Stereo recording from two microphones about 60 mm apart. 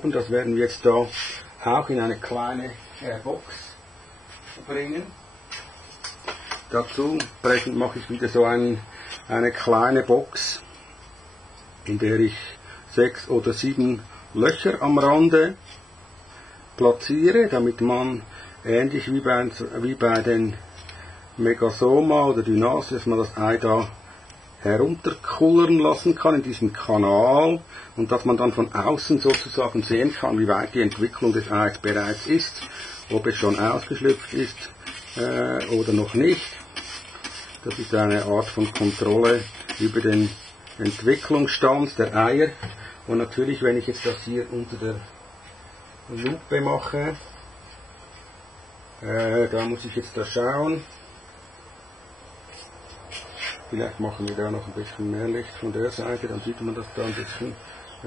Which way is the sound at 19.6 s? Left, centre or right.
Centre.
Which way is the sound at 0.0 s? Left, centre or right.
Centre.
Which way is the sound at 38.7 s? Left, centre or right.
Centre.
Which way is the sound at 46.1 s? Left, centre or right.
Centre.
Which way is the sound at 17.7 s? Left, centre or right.
Right.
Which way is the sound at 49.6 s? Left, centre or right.
Right.